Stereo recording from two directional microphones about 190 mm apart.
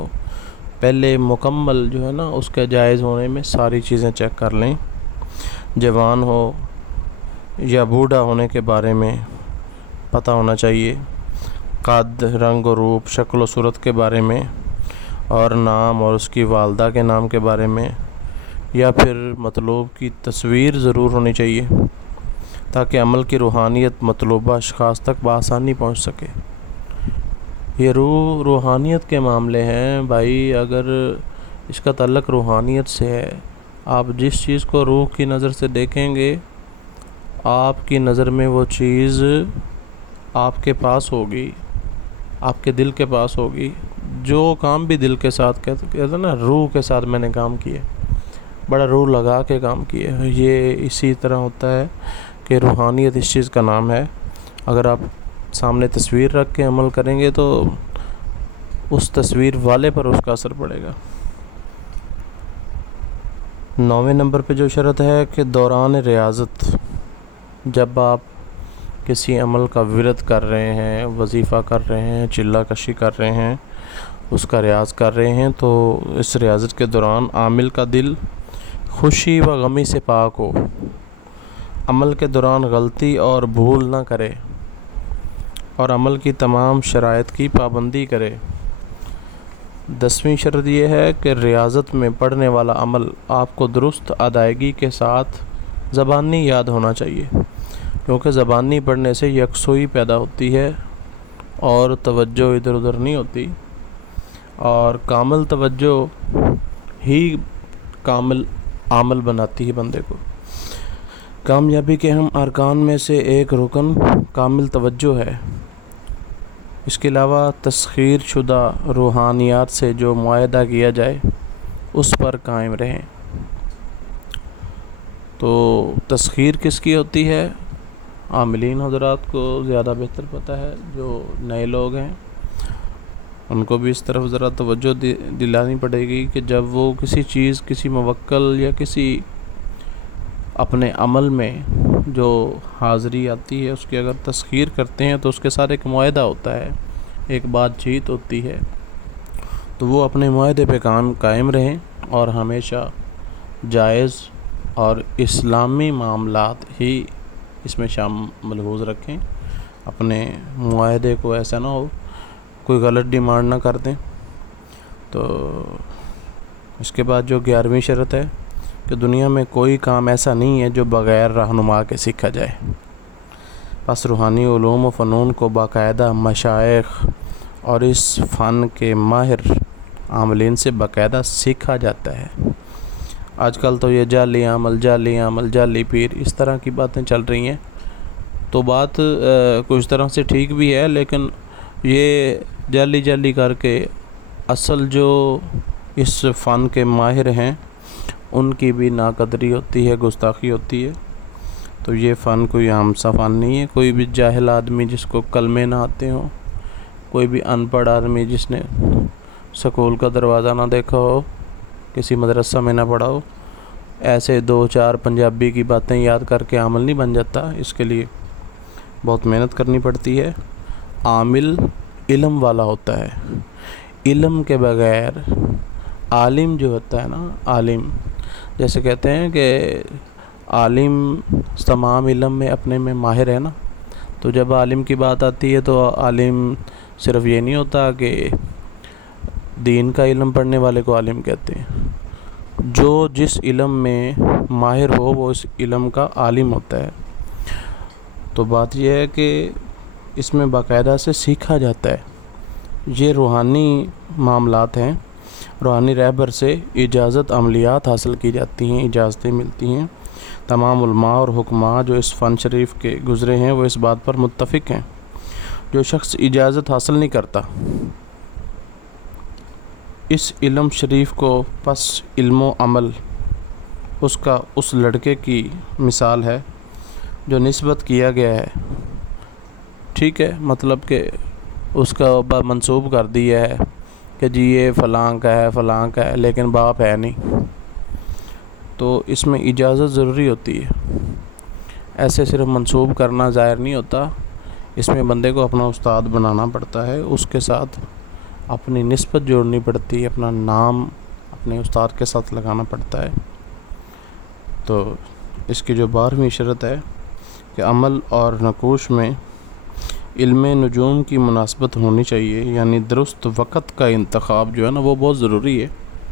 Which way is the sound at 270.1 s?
70° left (ahead or behind).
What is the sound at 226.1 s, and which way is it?
Speech, 60° left (ahead or behind).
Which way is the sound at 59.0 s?
55° left (ahead or behind).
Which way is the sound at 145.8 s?
45° left (ahead or behind).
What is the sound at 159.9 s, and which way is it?
Speech, 60° left (ahead or behind).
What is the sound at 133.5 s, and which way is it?
Speech, 60° left (ahead or behind).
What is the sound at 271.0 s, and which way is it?
Speech, 70° left (ahead or behind).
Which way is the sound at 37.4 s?
55° left (ahead or behind).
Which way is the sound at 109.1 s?
50° left (ahead or behind).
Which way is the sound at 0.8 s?
65° left (ahead or behind).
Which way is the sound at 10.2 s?
65° left (ahead or behind).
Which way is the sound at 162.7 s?
60° left (ahead or behind).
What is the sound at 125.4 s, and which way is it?
Speech, 65° left (ahead or behind).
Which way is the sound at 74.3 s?
55° left (ahead or behind).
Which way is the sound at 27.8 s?
55° left (ahead or behind).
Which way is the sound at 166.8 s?
70° left (ahead or behind).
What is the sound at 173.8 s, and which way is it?
Speech, 65° left (ahead or behind).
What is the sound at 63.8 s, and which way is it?
Speech, 65° left (ahead or behind).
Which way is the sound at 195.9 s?
70° left (ahead or behind).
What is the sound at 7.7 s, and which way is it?
Speech, 70° left (ahead or behind).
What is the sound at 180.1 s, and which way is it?
Speech, 55° left (ahead or behind).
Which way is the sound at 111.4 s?
65° left (ahead or behind).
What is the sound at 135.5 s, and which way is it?
Speech, 60° left (ahead or behind).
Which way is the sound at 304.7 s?
70° left (ahead or behind).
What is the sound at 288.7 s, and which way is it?
Speech, 65° left (ahead or behind).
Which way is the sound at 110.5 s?
60° left (ahead or behind).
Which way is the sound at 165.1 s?
65° left (ahead or behind).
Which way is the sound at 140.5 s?
55° left (ahead or behind).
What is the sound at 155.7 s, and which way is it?
Speech, 40° left (ahead or behind).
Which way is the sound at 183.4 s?
65° left (ahead or behind).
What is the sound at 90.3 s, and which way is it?
Speech, 65° left (ahead or behind).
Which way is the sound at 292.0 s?
55° left (ahead or behind).